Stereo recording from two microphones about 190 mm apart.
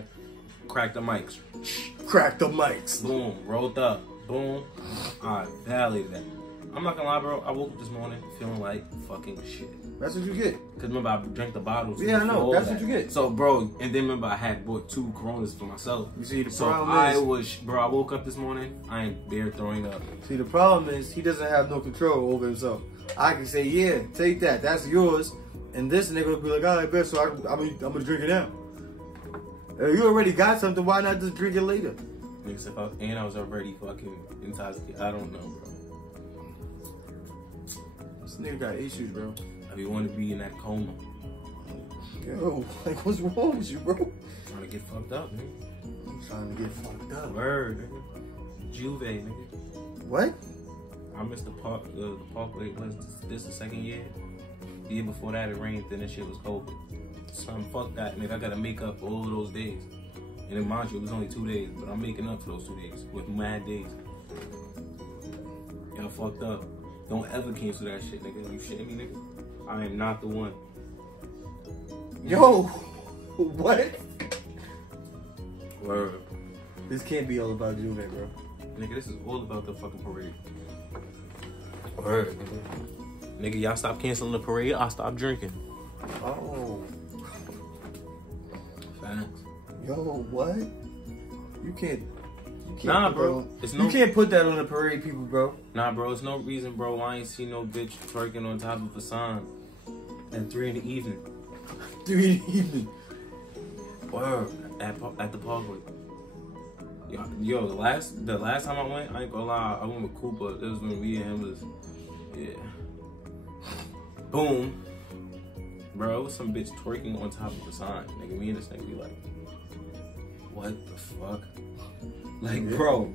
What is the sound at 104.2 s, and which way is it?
Speech, 5° left (ahead or behind).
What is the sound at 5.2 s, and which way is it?
Speech, centre (ahead or behind).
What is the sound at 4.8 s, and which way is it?
Music, 20° right (ahead or behind).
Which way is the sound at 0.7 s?
Centre (ahead or behind).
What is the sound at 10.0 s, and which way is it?
Speech, 20° right (ahead or behind).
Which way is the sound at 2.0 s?
20° right (ahead or behind).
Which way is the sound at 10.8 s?
Centre (ahead or behind).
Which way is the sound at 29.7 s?
20° right (ahead or behind).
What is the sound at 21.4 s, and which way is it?
A man's voice, 20° right (ahead or behind).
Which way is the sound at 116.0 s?
5° left (ahead or behind).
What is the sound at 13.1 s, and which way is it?
Speech, centre (ahead or behind).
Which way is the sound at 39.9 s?
10° left (ahead or behind).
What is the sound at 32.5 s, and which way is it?
Speech, 10° left (ahead or behind).